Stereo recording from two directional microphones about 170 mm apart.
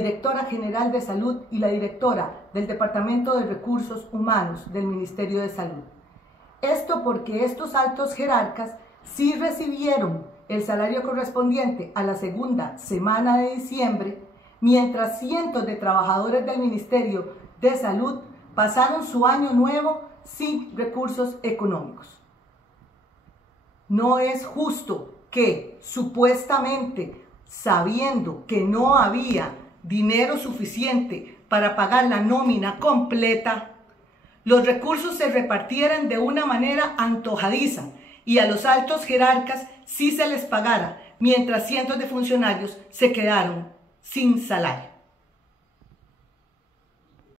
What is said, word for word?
Directora General de Salud y la directora del Departamento de Recursos Humanos del Ministerio de Salud. Esto porque estos altos jerarcas sí recibieron el salario correspondiente a la segunda semana de diciembre, mientras cientos de trabajadores del Ministerio de Salud pasaron su año nuevo sin recursos económicos. No es justo que, supuestamente, sabiendo que no había dinero suficiente para pagar la nómina completa, los recursos se repartieran de una manera antojadiza y a los altos jerarcas sí se les pagara, mientras cientos de funcionarios se quedaron sin salario.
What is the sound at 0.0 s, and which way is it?
A woman's voice, 20° left (ahead or behind).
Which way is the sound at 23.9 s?
20° left (ahead or behind).